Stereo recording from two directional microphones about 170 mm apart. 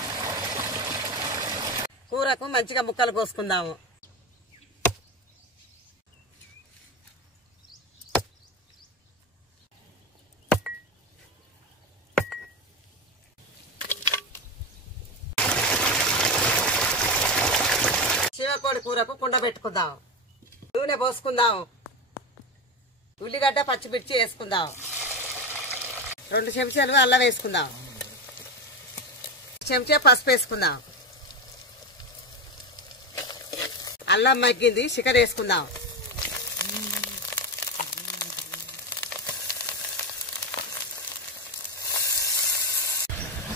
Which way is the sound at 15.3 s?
5° left (ahead or behind).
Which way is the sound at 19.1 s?
25° left (ahead or behind).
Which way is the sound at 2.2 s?
30° left (ahead or behind).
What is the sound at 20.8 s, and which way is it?
Speech, 30° left (ahead or behind).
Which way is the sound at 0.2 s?
20° right (ahead or behind).